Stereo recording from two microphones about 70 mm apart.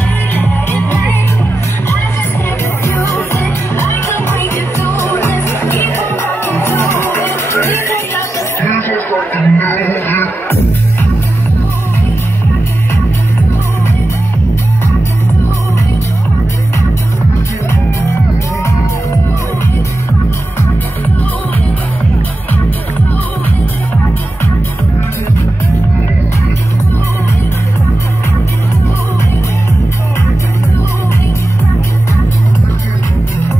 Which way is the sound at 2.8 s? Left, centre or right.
Left.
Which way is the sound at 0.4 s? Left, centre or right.
Left.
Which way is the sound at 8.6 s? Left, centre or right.
Left.